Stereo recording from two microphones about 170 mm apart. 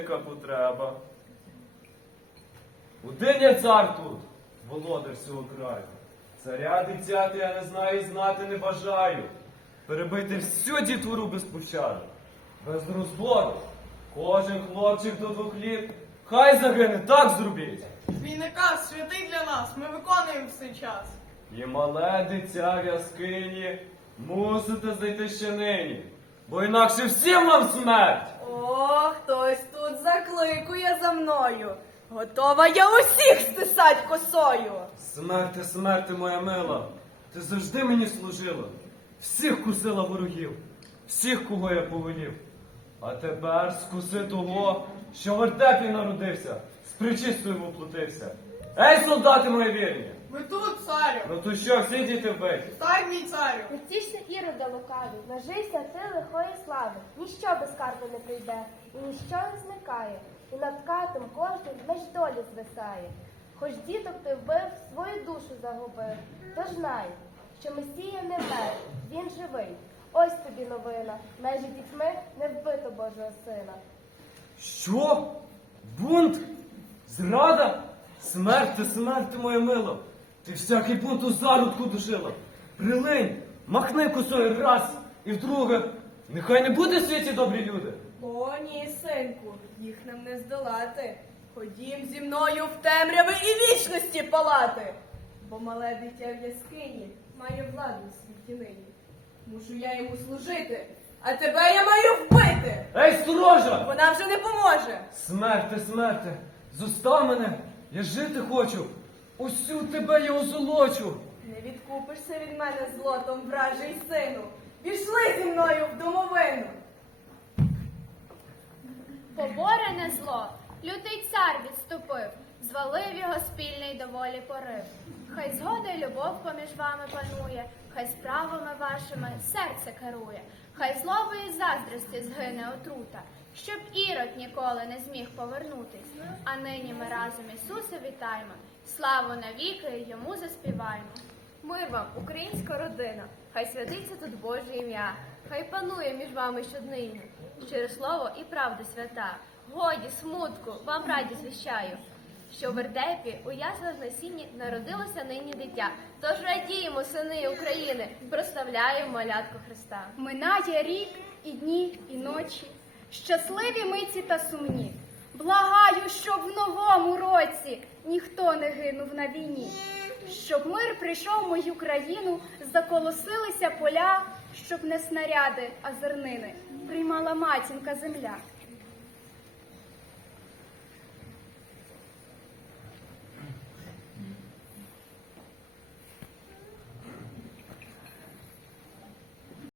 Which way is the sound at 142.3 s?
15° left (ahead or behind).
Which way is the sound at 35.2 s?
20° right (ahead or behind).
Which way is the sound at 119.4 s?
Centre (ahead or behind).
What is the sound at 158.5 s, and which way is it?
A woman's voice, centre (ahead or behind).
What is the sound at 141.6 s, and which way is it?
Speech, 15° left (ahead or behind).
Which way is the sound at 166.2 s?
Centre (ahead or behind).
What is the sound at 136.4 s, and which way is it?
A woman's voice, centre (ahead or behind).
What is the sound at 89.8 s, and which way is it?
A man's voice, 15° right (ahead or behind).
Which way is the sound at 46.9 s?
Centre (ahead or behind).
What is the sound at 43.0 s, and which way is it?
A woman's voice, centre (ahead or behind).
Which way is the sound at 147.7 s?
5° left (ahead or behind).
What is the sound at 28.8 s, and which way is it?
A man's voice, 10° right (ahead or behind).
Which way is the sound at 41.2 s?
5° right (ahead or behind).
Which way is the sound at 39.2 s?
15° right (ahead or behind).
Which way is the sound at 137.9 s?
Centre (ahead or behind).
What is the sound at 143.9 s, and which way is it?
A woman's voice, 15° left (ahead or behind).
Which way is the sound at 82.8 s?
15° right (ahead or behind).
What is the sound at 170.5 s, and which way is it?
A woman's voice, centre (ahead or behind).